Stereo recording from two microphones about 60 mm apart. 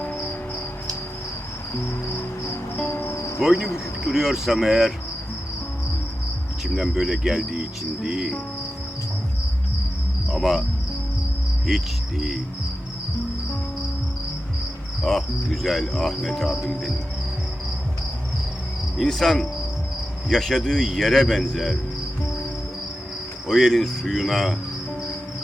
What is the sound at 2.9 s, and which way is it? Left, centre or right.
Cricket, left.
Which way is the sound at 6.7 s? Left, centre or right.
Centre.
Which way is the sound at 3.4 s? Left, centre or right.
Centre.